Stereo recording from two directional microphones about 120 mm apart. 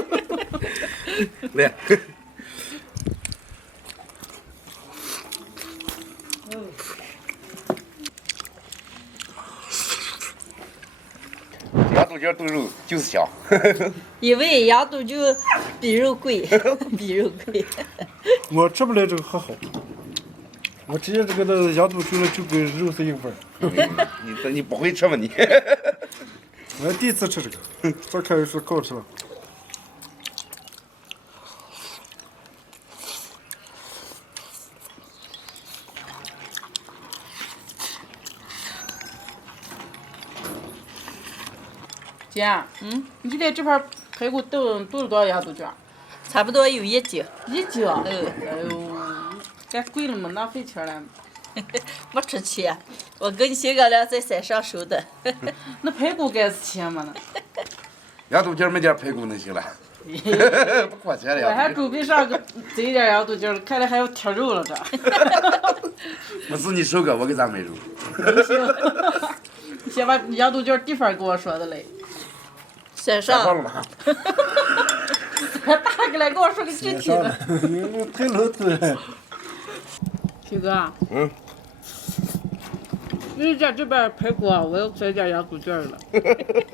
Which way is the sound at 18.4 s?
20° right (ahead or behind).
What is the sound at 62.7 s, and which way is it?
Speech, 10° left (ahead or behind).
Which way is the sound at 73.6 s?
15° right (ahead or behind).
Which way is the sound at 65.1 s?
10° right (ahead or behind).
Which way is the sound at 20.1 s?
10° right (ahead or behind).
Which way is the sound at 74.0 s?
5° right (ahead or behind).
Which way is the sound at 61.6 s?
5° left (ahead or behind).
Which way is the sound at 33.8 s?
15° left (ahead or behind).